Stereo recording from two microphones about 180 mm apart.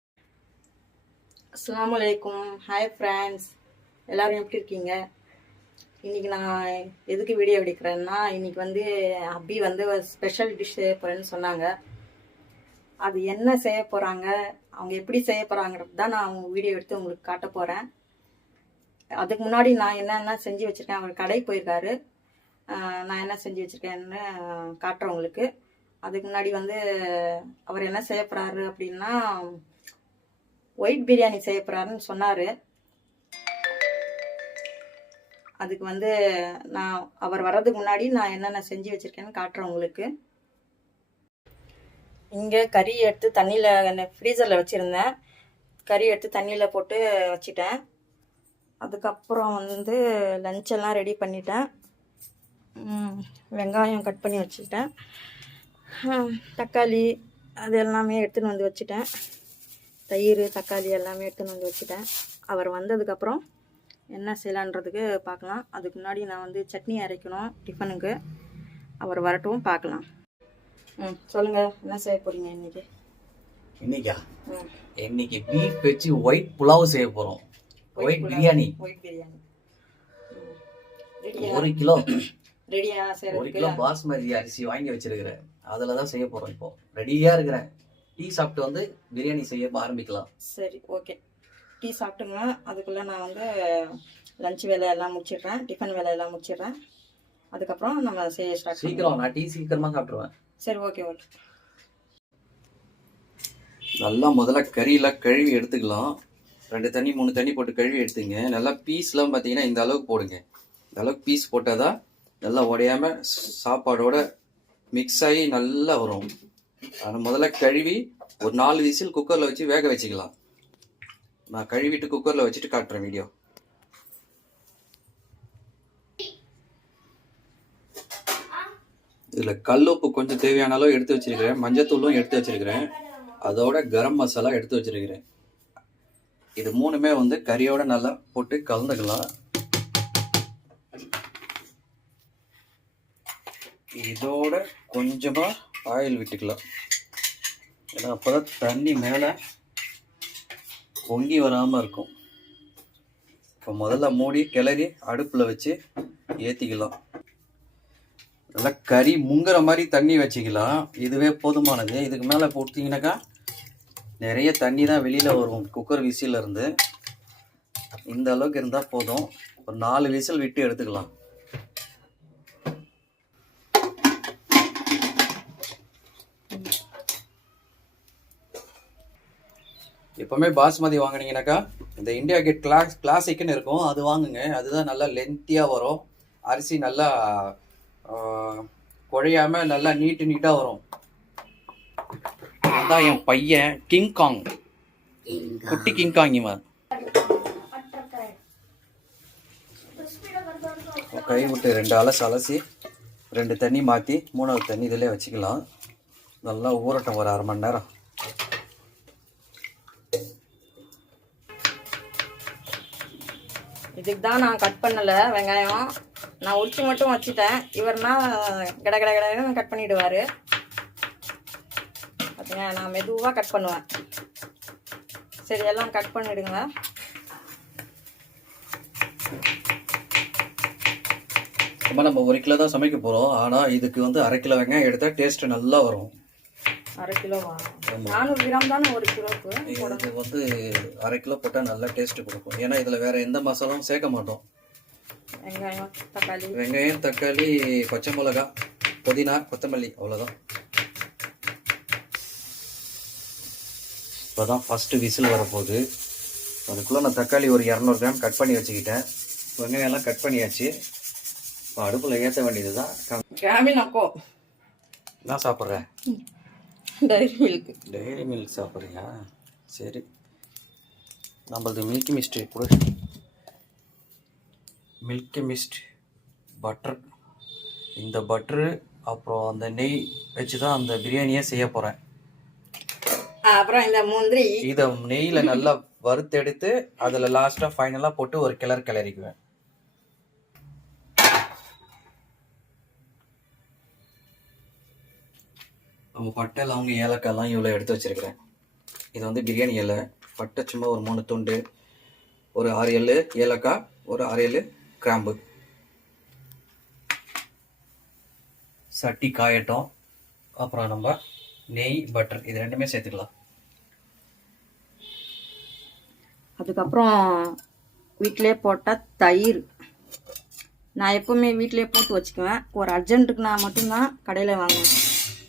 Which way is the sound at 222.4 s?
10° right (ahead or behind).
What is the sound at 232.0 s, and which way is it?
Speech, 50° right (ahead or behind).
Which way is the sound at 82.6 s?
25° right (ahead or behind).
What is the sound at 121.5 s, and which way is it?
Speech, 20° left (ahead or behind).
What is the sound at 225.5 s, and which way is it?
Speech, 5° right (ahead or behind).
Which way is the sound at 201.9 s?
20° left (ahead or behind).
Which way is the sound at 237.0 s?
20° left (ahead or behind).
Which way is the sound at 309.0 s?
40° left (ahead or behind).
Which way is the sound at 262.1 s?
10° left (ahead or behind).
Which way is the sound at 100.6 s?
30° right (ahead or behind).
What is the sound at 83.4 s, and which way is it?
Speech, 20° left (ahead or behind).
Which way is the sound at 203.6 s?
15° left (ahead or behind).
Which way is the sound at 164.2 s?
5° left (ahead or behind).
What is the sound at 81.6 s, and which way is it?
Speech, 20° left (ahead or behind).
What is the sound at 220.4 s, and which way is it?
Typewriter, 10° left (ahead or behind).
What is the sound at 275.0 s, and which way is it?
Rub, 5° left (ahead or behind).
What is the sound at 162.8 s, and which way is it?
Speech, centre (ahead or behind).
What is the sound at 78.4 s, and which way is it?
Speech, 15° left (ahead or behind).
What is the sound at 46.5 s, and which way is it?
Speech, 5° left (ahead or behind).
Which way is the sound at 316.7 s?
Centre (ahead or behind).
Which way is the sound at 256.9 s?
10° left (ahead or behind).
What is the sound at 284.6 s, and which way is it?
Speech, 5° left (ahead or behind).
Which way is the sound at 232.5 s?
45° right (ahead or behind).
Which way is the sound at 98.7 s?
20° left (ahead or behind).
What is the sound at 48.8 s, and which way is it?
A woman's voice, 10° left (ahead or behind).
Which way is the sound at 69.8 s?
5° right (ahead or behind).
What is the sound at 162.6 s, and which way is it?
Speech, 20° left (ahead or behind).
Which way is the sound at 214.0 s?
5° right (ahead or behind).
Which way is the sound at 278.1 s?
5° left (ahead or behind).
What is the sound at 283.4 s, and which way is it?
A woman's voice, 45° right (ahead or behind).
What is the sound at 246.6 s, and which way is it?
Speech, 55° right (ahead or behind).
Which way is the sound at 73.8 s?
20° left (ahead or behind).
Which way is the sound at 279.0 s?
Centre (ahead or behind).